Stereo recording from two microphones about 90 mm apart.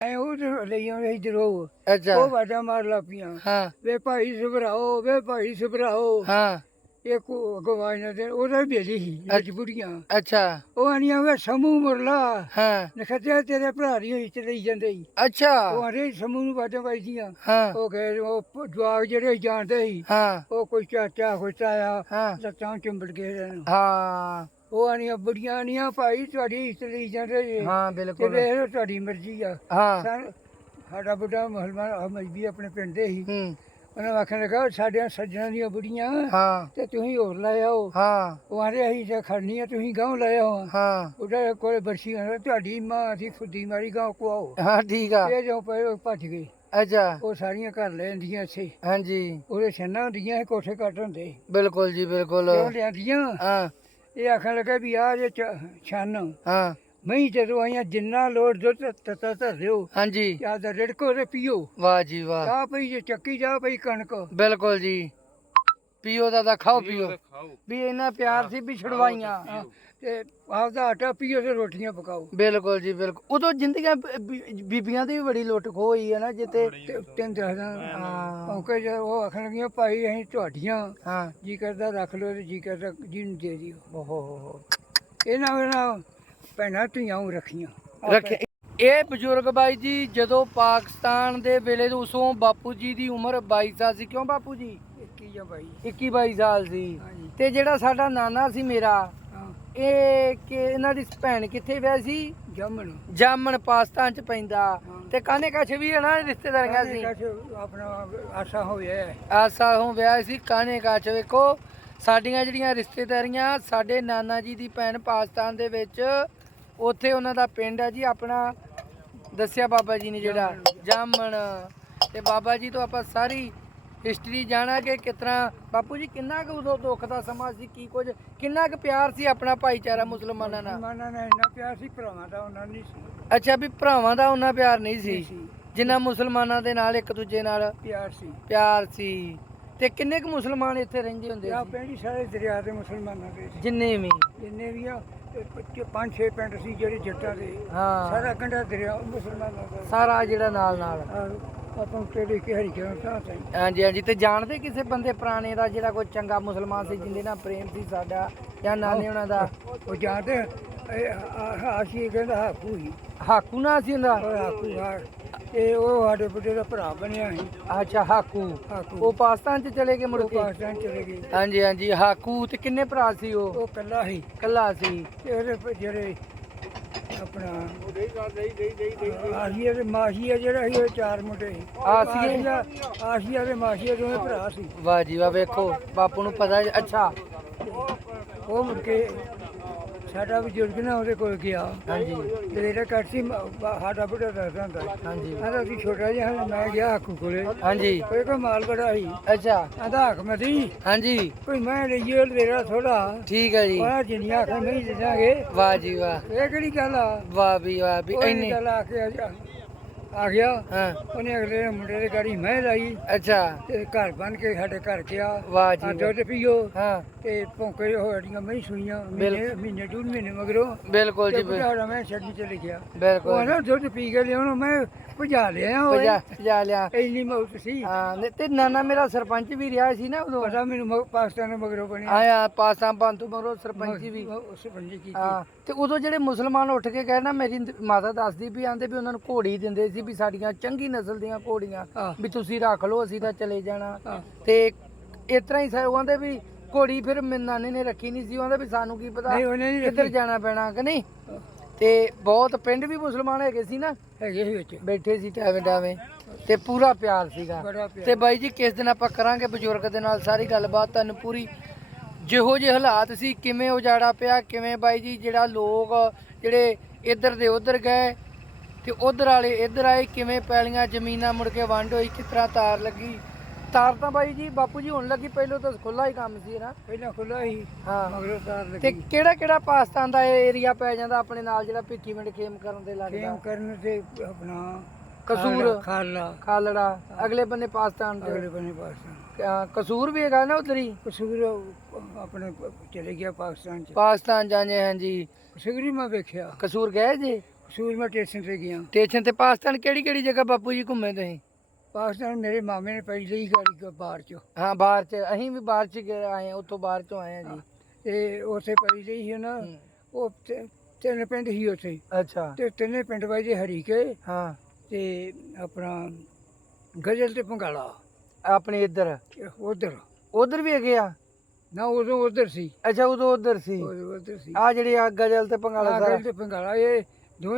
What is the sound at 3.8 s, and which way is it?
A man's voice, 25° left (ahead or behind).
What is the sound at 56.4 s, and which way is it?
A man's voice, 35° left (ahead or behind).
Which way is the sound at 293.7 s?
25° left (ahead or behind).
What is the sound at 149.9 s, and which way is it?
Speech, 25° left (ahead or behind).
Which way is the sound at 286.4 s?
25° left (ahead or behind).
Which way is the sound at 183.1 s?
25° left (ahead or behind).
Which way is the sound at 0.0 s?
20° left (ahead or behind).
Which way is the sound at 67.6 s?
20° left (ahead or behind).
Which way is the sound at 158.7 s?
20° left (ahead or behind).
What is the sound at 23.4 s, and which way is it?
Speech, 30° left (ahead or behind).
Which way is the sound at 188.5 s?
20° right (ahead or behind).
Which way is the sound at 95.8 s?
20° left (ahead or behind).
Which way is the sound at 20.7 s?
45° left (ahead or behind).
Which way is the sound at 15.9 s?
40° left (ahead or behind).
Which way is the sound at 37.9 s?
40° left (ahead or behind).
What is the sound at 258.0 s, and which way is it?
Speech, 25° left (ahead or behind).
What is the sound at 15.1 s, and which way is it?
A man's voice, 25° left (ahead or behind).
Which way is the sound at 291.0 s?
35° left (ahead or behind).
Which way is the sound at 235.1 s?
30° left (ahead or behind).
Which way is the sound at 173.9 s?
30° left (ahead or behind).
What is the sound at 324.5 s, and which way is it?
Speech, 30° left (ahead or behind).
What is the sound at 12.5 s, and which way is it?
A man's voice, 20° left (ahead or behind).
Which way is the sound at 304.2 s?
40° left (ahead or behind).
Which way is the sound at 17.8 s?
40° left (ahead or behind).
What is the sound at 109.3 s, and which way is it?
Speech, 20° left (ahead or behind).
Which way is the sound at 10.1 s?
20° left (ahead or behind).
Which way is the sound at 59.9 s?
15° left (ahead or behind).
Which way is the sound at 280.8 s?
25° left (ahead or behind).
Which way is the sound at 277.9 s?
35° left (ahead or behind).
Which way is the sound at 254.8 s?
30° left (ahead or behind).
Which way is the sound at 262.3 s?
25° left (ahead or behind).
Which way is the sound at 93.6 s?
25° left (ahead or behind).